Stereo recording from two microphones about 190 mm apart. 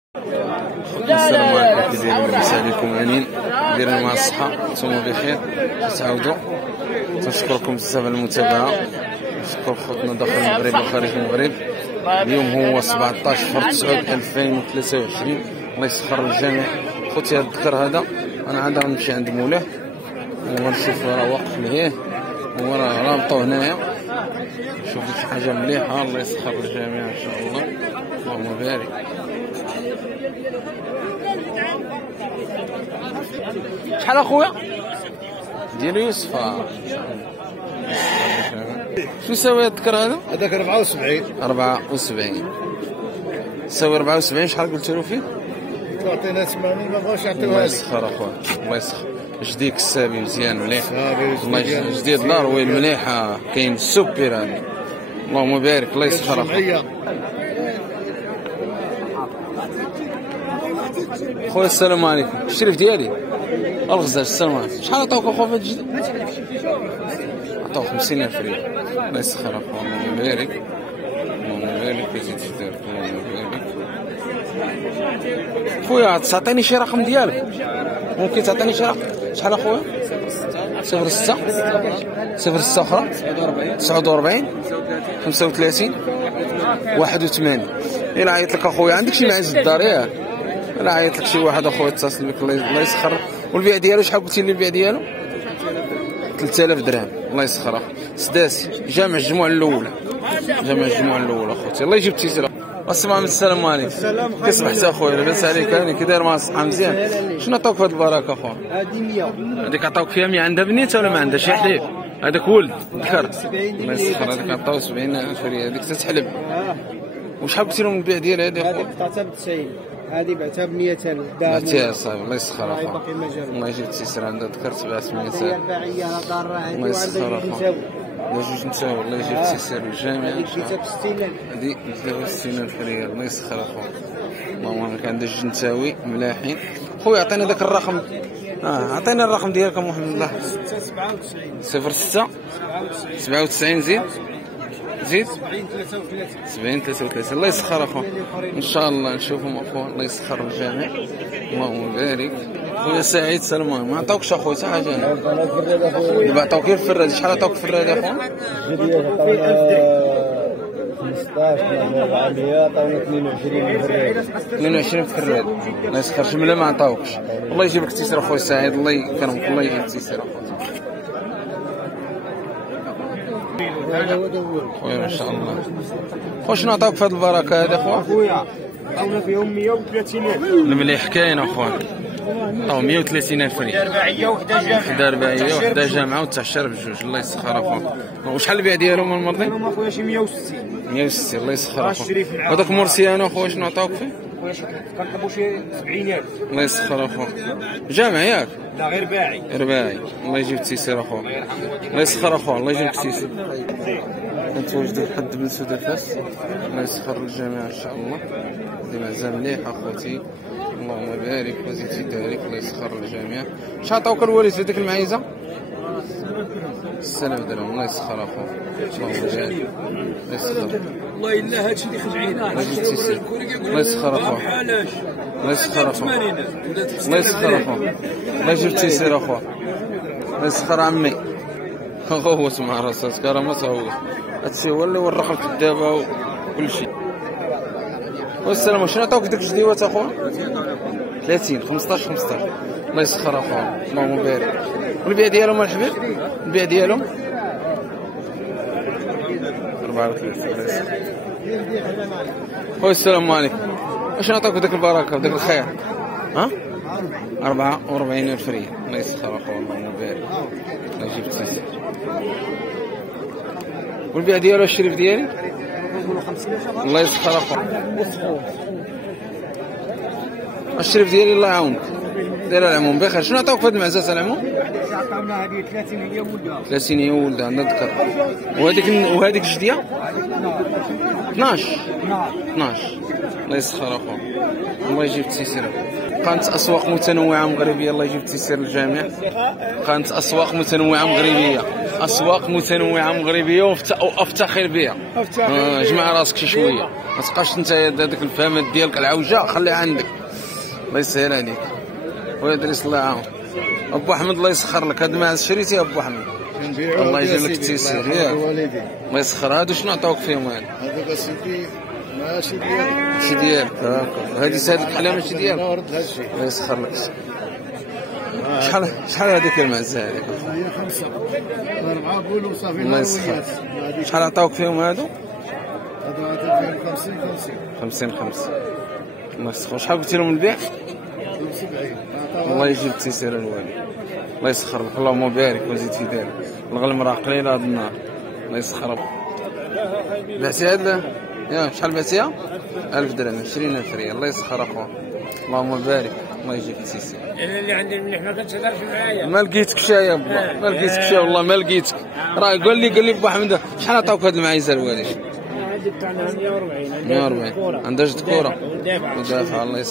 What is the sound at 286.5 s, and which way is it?
Speech, 15° left (ahead or behind).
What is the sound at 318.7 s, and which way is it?
A man's voice, 15° left (ahead or behind).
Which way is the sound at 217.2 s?
10° left (ahead or behind).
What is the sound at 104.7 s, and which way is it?
A man's voice, 10° left (ahead or behind).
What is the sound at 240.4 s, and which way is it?
Speech, 20° left (ahead or behind).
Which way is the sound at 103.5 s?
15° left (ahead or behind).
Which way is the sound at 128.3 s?
15° left (ahead or behind).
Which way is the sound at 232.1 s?
5° left (ahead or behind).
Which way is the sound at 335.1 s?
10° left (ahead or behind).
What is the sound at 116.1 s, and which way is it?
A man's voice, 10° left (ahead or behind).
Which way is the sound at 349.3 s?
15° left (ahead or behind).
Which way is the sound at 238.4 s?
5° left (ahead or behind).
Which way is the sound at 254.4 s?
10° left (ahead or behind).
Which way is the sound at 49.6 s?
10° left (ahead or behind).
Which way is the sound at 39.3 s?
10° left (ahead or behind).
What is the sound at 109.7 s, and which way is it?
A man's voice, 5° left (ahead or behind).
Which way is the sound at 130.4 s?
25° right (ahead or behind).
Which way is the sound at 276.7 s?
10° left (ahead or behind).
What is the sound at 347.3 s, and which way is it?
A man's voice, 65° left (ahead or behind).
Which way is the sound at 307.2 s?
10° left (ahead or behind).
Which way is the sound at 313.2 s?
20° left (ahead or behind).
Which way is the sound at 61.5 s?
15° left (ahead or behind).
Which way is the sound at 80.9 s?
20° left (ahead or behind).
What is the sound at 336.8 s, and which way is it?
A man's voice, 10° left (ahead or behind).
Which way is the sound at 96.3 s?
15° left (ahead or behind).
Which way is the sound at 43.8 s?
15° left (ahead or behind).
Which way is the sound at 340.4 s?
10° left (ahead or behind).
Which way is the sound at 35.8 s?
20° left (ahead or behind).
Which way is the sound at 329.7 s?
10° left (ahead or behind).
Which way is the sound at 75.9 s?
10° left (ahead or behind).